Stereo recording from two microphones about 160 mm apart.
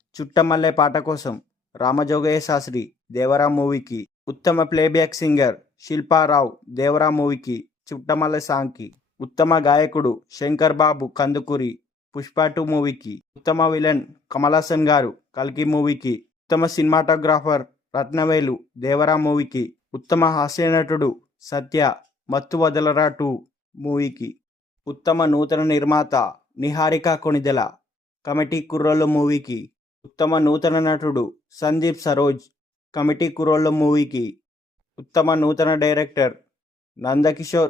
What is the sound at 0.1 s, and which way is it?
A man's voice, 25° left (ahead or behind).